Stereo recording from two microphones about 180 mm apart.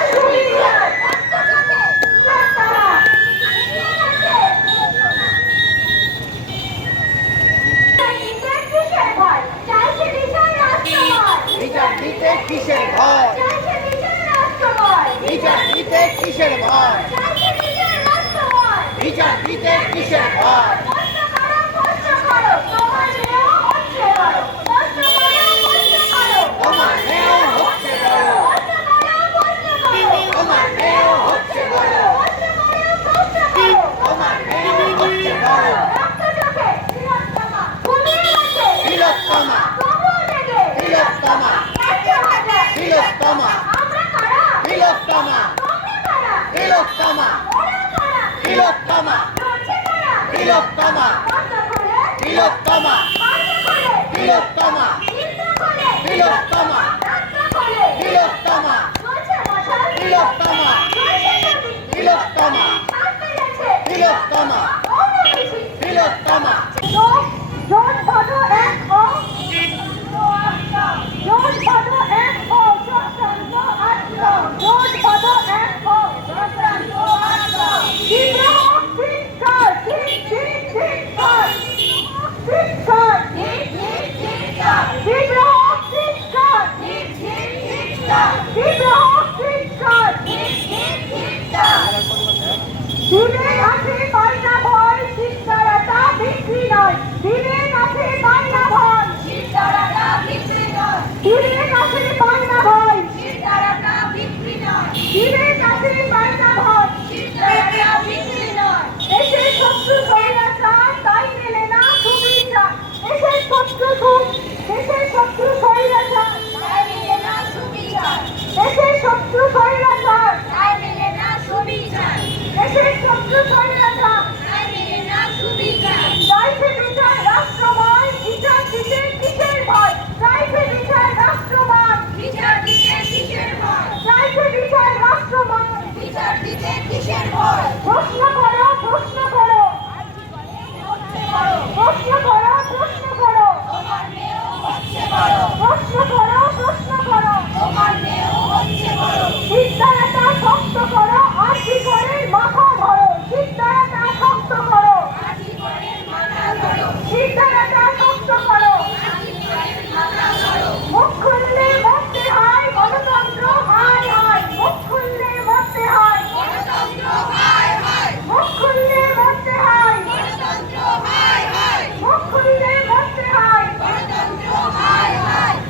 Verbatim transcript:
কিসের ভয়? বিচার দিতে কিসের ভয়? বিচার দিতে কিসের ভয়? তোমার মেয়েও হচ্ছে বড়, তোমার মেয়েও হচ্ছে বড়, তোমার মেয়েও হচ্ছে বড়। তিলোত্তমা, তিলোত্তমা, তিলোত্তমা, তিলোত্তমা, তিলোত্তমা, তিলোত্তমা, তিলোত্তমা, তিলোত্তমা, তিলোত্তমা, তিলোত্তমা, তিলোত্তমা, তিলোত্তমা, তিলোত্তমা, তিলোত্তমা, তিলোত্তমা। জোট বাঁধো এক ও জোট বাঁধো এক ও চক্রান্ত আটকাও, জোট বাঁধো এক ও চক্রান্ত আটকাও। বিদ্রোহ ঠিক কর, ঠিক ঠিক ঠিক কর, ঠিক কর, ঠিক ঠিক ঠিক কর। বিদ্রোহ ঠিক কর, ঠিক ঠিক ঠিক কর। বিদ্রোহ ঠিক কর, ঠিক ঠিক ঠিক কর। দিনে আছে বাইনা ভয়, চিৎকারাটা বিক্রি নয়। দিনে আছে বাইনা ভয়, চিৎকারাটা বিক্রি নয়। দিনে আছে বাইনা ভয়, চিৎকারাটা বিক্রি নয়। দিনে আছে বাইনা ভয়, চিৎকারাটা বিক্রি নয়। এসে শত্রু স্বৈরাচার, তাই মেলে না সুবিচার। এসে শত্রু এসে শত্রু স্বৈরাচার, তাই মেলে না সুবিচার। এসে শত্রু স্বৈরাচার, তাই মেলে না সুবিচার। এসে শত্রু স্বৈরাচার, তাই মেলে না সুবিচার। চাইছে বিচার রাষ্ট্রময়, বিচার দিতে কিসের ভয়? চাইছে বিচার রাষ্ট্রময়, বিচার দিতে কিসের ভয়? চাইছে বিচার রাষ্ট্রময়, বিচার দিতে কিসের ভয়? প্রশ্ন করো, প্রশ্ন করো, প্রশ্ন করো, প্রশ্ন করো, তোমার মেয়েও হচ্ছে বড়। প্রশ্ন করো, প্রশ্ন করো, তোমার মেয়েও হচ্ছে বড়। চিৎকারাটা শক্ত করো, আরজি করের মাথা ধরো। চিৎকারাটা শক্ত করো, আরজি করের মাথা ধরো। চিৎকারাটা শক্ত করো, আরজি করের মাথা ধরো। মুখ খুললে মরতে হয়, গণতন্ত্র হায় হায়। মুখ খুললে মরতে হয়, গণতন্ত্র হায় হায়। মুখ খুললে মরতে হয়, গণতন্ত্র হায় হায়। মুখ খুললে মরতে হয়, গণতন্ত্র হায় হায়।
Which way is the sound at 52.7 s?
35° left (ahead or behind).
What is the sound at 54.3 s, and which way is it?
Crowd, 60° left (ahead or behind).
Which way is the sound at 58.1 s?
60° left (ahead or behind).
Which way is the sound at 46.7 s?
55° left (ahead or behind).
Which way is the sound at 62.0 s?
55° left (ahead or behind).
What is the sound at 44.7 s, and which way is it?
Children playing, 55° left (ahead or behind).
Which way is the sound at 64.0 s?
50° left (ahead or behind).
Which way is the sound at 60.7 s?
35° left (ahead or behind).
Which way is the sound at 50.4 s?
65° left (ahead or behind).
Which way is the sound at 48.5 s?
60° left (ahead or behind).